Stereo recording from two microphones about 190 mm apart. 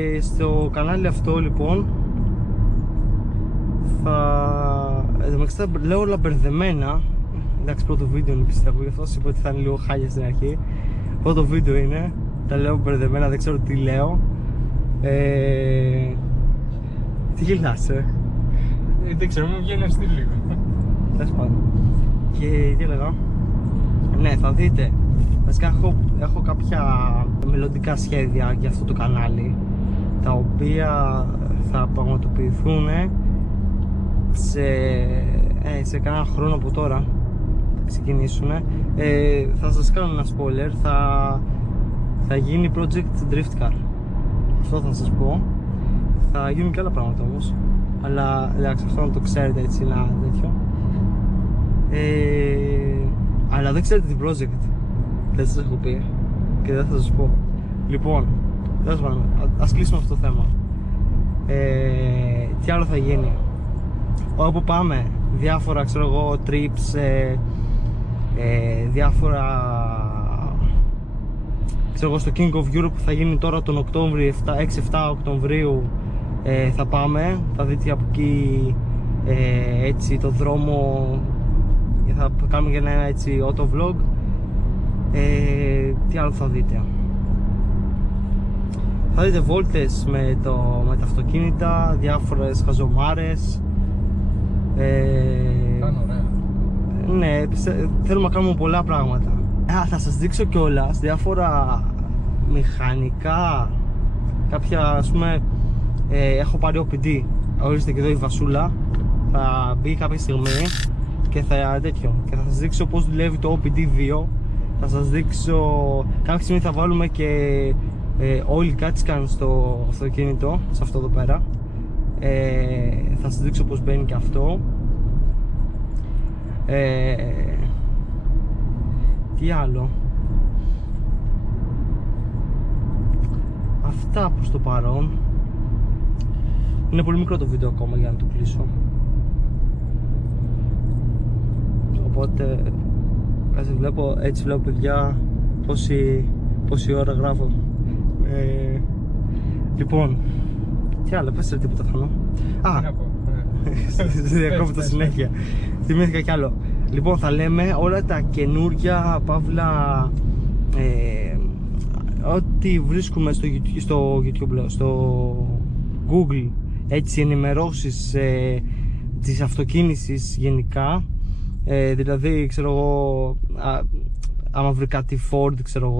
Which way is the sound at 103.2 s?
60° right (ahead or behind).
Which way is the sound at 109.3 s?
40° right (ahead or behind).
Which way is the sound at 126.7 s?
55° right (ahead or behind).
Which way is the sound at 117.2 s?
Centre (ahead or behind).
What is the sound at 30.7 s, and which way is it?
Speech, 60° right (ahead or behind).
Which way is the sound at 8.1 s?
Centre (ahead or behind).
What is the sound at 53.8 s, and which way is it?
Speech, 60° right (ahead or behind).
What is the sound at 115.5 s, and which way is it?
Speech, 40° right (ahead or behind).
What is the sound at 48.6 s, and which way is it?
Speech, 60° right (ahead or behind).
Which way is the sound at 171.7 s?
65° right (ahead or behind).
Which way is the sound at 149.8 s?
60° right (ahead or behind).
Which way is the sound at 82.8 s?
65° right (ahead or behind).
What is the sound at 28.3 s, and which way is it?
Speech, 55° right (ahead or behind).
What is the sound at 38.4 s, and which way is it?
Speech, 55° right (ahead or behind).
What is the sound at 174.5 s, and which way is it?
Speech, 55° right (ahead or behind).